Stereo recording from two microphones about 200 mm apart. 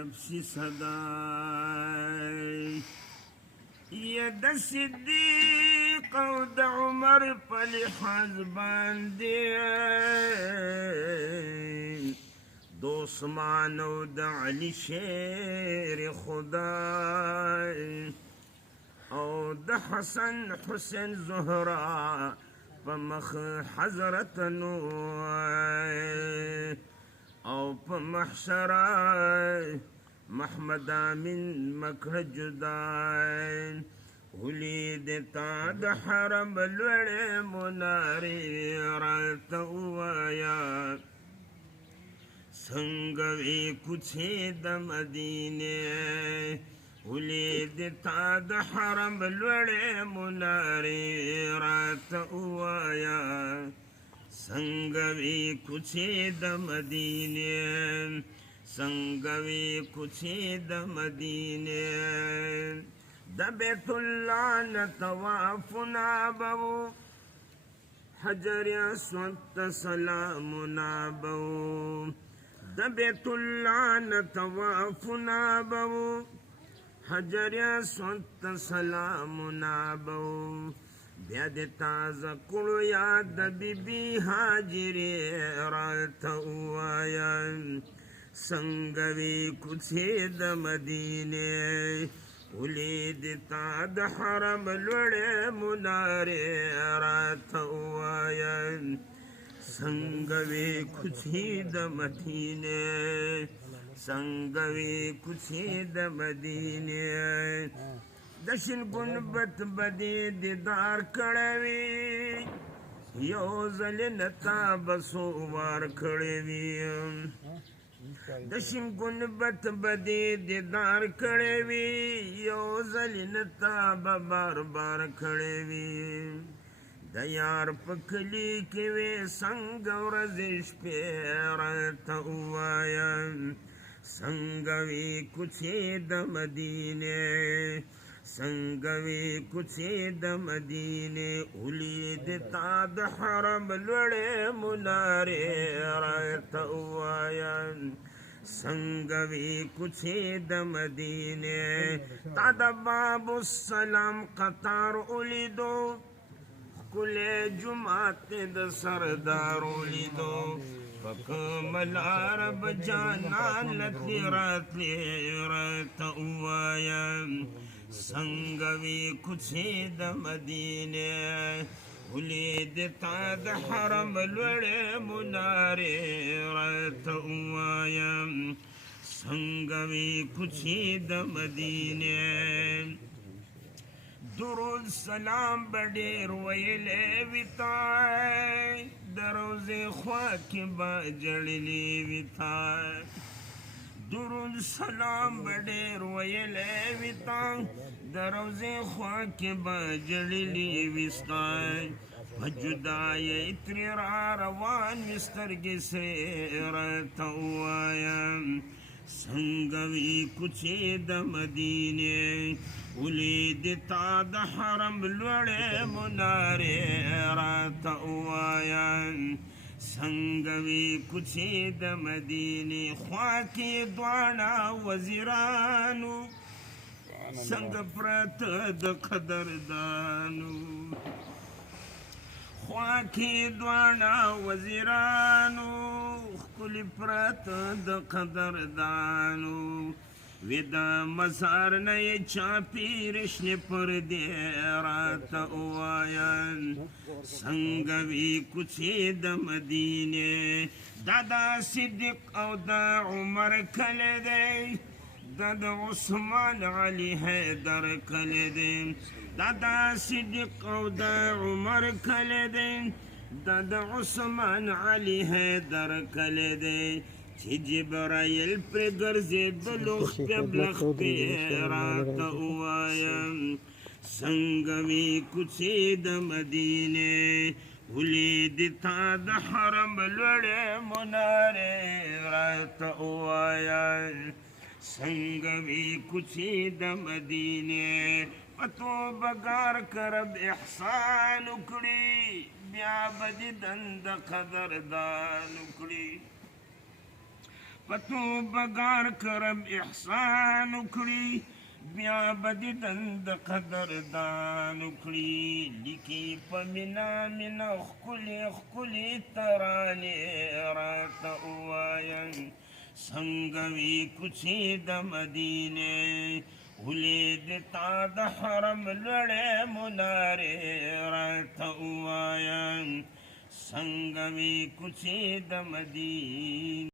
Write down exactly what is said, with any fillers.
نفسي صداي يد الصديق ود عمر فلحظ باندي دوسمان ود علي شير خداي او د حسن حسين زهرا فمخ حضرت نوي او فمحشراي محمد آمین مکر جدائی ولید تا د حرم لوڑ مناری رات اوایا سنگوی کچھ د مدینے ولید تا د حرم لوڑ مناری رات اوایا سنگوی کچھ د مدینے سنگوی کچھ د مدینے د بیت اللہ نتوافنا بو حجر اسود سلامنا بو د بیت اللہ نتوافنا بو حجر اسود سلامنا بو بیا د تازه کړو یاد بی بی حاجرې راته ووایا سنگوی کچھ د مدینے ولید تا د حرم لوڑ منارے رات اوایا سنگوی کچھ د مدینے سنگوی کچھ د مدینے دشن گنبت بدی دیدار کڑوی یو زل نتا بسو وار کڑوی دشن گنبت بدی دیدار کڑے وی یو زلنتا بار بار کڑے وی دیار پکلی کی وی سنگ ورزش پیرتا اوایا سنگوی کچھ د مدینے سنگوی کچھ د مدینے اولید تا د حرم لوڑے منارے رات اوایا سنگوی کچھ د مدینے تا د باب السلام قطار اولیدو کلے جماعت د سردار اولیدو فکمل عرب جانان لتی رات رات اوایا سنگوی کچھ د مدینے ولید تا د حرم لوڑ منارے رات اوایا سنگوی کچھ د مدینے درود سلام بډیر ویلې ویتا دروزه خوا کې با جړلې ویتا درود سلام بډیر ویلې ویتا دروزه خوا کې با جړلې ویستا وجدای تر روان مسترګې سره توایم سنگوی کچے د مدینے ولید تا د حرم لوڑے منارے رات اوایان سنگوی کچے د مدینے خواکی دوانا وزیرانو سنگ پرت د قدردانو خواکی دوانا وزیرانو کلی پرت د قدردانو ودا مزار نه چاپی رشن پر دی رات اوایان سنگوی کچی د مدینه دادا صدیق او دا عمر کل دی دادا عثمان علی حیدر کل دی دادا صدیق او دا عمر کل دی دادا عثمان علی حیدر کل دی چی جبرائیل پر گرزی دلوخ پی بلخ پی رات اوایم سنگوی کچی د مدینے ولید تا د حرم لوڑے منارے رات اوایم سنگوی کچی د مدینے پتو بگار کرب احسان اکڑی بیا بدی دند قدردان اکڑی پتو بگار کرب احسان اکڑی بیا بدی دند قدردان اکڑی لکی پا منا منا اخکلی اخکلی ترانی رات اواین سنگوی کچی د مدینے ولید تا د حرم لوڑے منارے رات اواین سنگوی کچی د مدینے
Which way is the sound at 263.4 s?
15° right (ahead or behind).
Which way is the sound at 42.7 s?
10° right (ahead or behind).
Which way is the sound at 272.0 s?
Centre (ahead or behind).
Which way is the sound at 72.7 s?
10° right (ahead or behind).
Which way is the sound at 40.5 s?
Centre (ahead or behind).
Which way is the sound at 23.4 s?
10° right (ahead or behind).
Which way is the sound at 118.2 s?
15° right (ahead or behind).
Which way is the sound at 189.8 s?
15° right (ahead or behind).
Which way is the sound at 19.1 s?
10° right (ahead or behind).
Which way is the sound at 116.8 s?
10° right (ahead or behind).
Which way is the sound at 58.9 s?
Centre (ahead or behind).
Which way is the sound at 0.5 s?
5° right (ahead or behind).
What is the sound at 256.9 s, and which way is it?
Music, 40° right (ahead or behind).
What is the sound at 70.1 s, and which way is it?
Mantra, 10° right (ahead or behind).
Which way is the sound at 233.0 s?
40° right (ahead or behind).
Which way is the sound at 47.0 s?
10° right (ahead or behind).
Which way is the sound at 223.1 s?
15° right (ahead or behind).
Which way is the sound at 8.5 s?
10° right (ahead or behind).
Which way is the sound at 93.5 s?
15° right (ahead or behind).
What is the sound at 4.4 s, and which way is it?
A man's voice, 35° right (ahead or behind).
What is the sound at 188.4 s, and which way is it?
Female singing, 35° right (ahead or behind).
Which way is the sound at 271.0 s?
40° right (ahead or behind).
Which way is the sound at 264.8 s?
35° right (ahead or behind).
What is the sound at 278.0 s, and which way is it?
Music, 40° right (ahead or behind).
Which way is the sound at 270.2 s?
20° left (ahead or behind).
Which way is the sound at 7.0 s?
30° right (ahead or behind).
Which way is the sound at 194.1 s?
10° right (ahead or behind).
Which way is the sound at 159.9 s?
35° right (ahead or behind).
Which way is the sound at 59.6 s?
10° right (ahead or behind).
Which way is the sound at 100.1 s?
15° right (ahead or behind).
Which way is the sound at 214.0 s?
15° right (ahead or behind).